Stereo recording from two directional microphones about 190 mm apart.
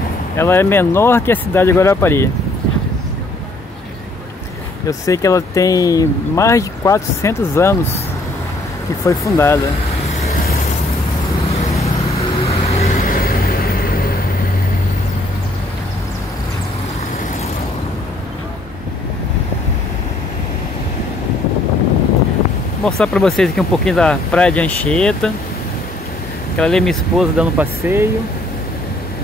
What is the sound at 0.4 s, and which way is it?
Speech, 10° left (ahead or behind).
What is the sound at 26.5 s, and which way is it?
Speech, 5° left (ahead or behind).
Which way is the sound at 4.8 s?
15° left (ahead or behind).